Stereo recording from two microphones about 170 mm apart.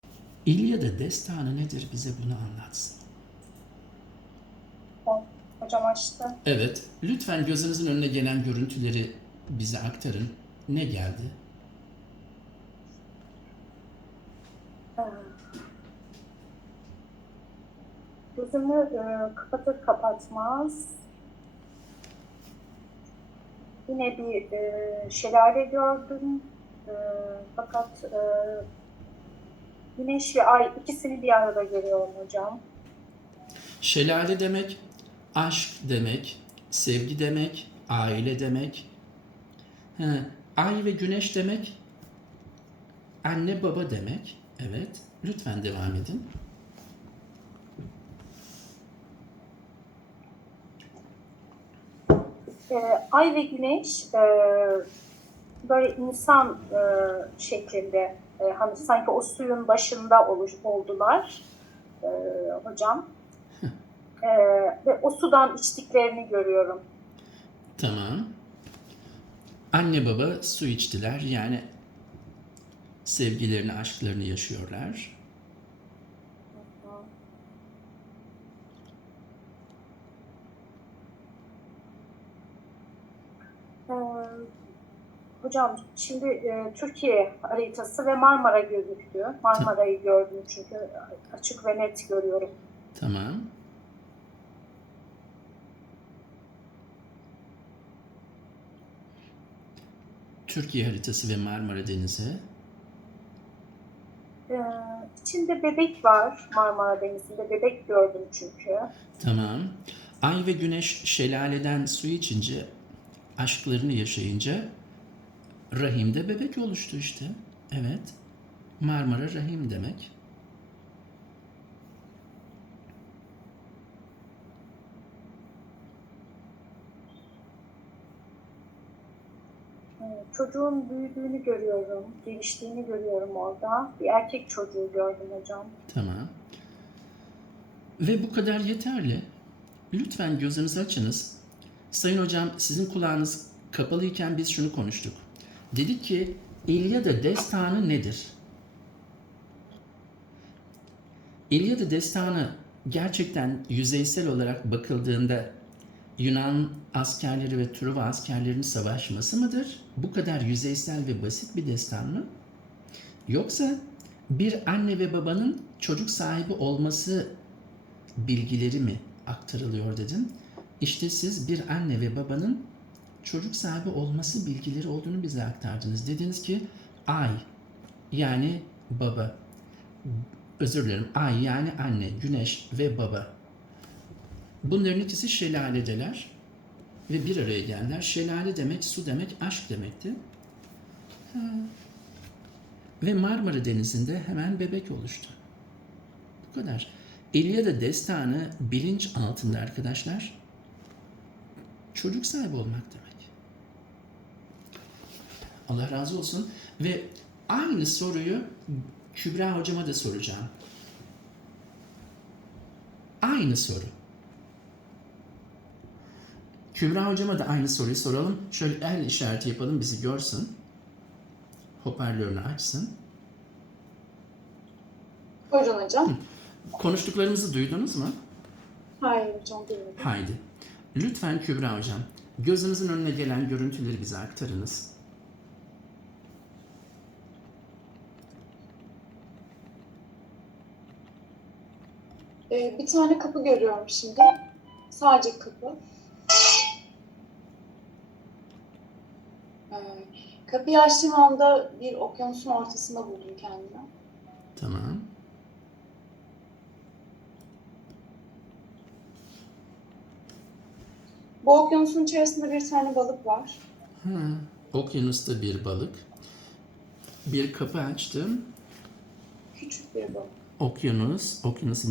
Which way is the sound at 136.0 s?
55° right (ahead or behind).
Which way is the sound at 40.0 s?
50° right (ahead or behind).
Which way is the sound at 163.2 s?
60° right (ahead or behind).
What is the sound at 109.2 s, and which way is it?
Speech, 50° right (ahead or behind).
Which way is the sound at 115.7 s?
60° right (ahead or behind).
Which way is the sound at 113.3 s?
50° right (ahead or behind).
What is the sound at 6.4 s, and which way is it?
Speech, 40° right (ahead or behind).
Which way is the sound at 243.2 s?
25° right (ahead or behind).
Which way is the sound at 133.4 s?
5° right (ahead or behind).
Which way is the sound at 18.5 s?
5° right (ahead or behind).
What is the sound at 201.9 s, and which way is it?
Speech, 65° right (ahead or behind).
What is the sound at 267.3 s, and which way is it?
Speech, 10° right (ahead or behind).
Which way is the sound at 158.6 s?
55° right (ahead or behind).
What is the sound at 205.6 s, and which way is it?
Speech, 55° right (ahead or behind).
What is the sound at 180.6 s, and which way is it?
Speech, 55° right (ahead or behind).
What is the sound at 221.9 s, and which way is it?
Speech, 20° right (ahead or behind).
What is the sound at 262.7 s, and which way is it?
A woman's voice, 35° right (ahead or behind).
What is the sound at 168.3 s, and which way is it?
Speech, 60° right (ahead or behind).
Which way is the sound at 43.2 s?
55° right (ahead or behind).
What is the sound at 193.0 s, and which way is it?
Speech, 65° right (ahead or behind).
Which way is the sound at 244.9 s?
40° right (ahead or behind).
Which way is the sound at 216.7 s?
15° right (ahead or behind).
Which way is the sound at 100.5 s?
55° right (ahead or behind).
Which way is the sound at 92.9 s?
55° right (ahead or behind).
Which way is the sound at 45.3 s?
50° right (ahead or behind).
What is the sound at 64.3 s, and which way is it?
A woman's voice, 10° right (ahead or behind).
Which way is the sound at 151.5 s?
55° right (ahead or behind).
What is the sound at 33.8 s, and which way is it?
Speech, 45° right (ahead or behind).